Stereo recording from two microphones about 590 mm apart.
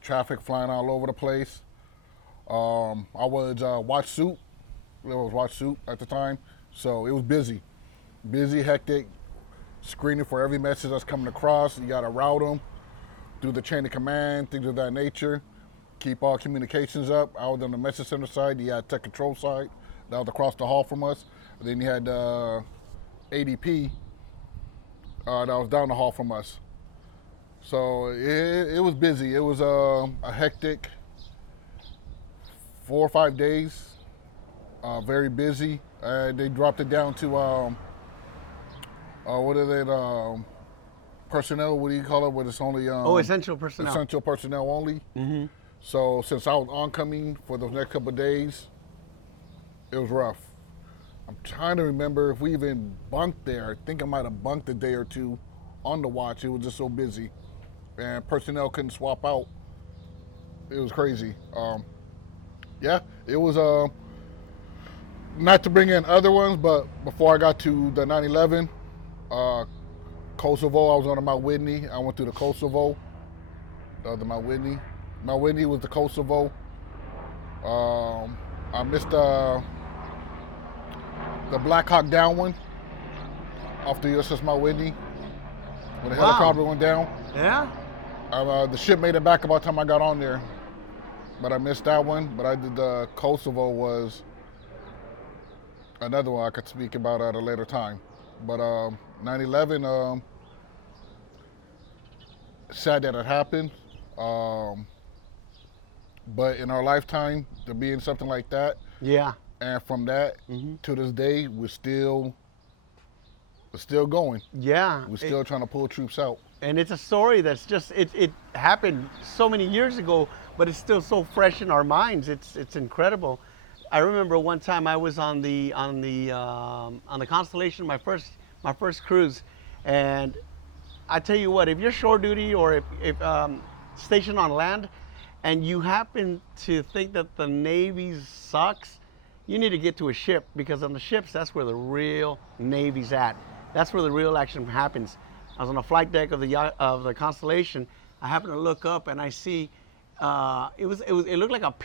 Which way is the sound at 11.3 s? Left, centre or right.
Left.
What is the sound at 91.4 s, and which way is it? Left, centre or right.
Speech, left.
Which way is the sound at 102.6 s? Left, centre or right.
Left.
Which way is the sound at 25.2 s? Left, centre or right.
Left.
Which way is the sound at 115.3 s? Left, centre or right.
Left.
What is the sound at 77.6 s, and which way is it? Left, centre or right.
Speech, left.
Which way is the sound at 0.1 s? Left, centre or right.
Left.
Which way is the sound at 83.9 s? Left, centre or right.
Left.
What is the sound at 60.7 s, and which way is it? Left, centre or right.
A man's voice, left.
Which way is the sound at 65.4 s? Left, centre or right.
Left.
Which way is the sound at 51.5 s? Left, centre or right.
Left.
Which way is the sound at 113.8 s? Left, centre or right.
Left.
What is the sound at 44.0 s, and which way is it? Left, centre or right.
Speech, left.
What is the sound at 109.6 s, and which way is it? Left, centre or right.
Speech, left.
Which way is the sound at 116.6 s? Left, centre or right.
Right.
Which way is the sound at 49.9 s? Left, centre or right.
Left.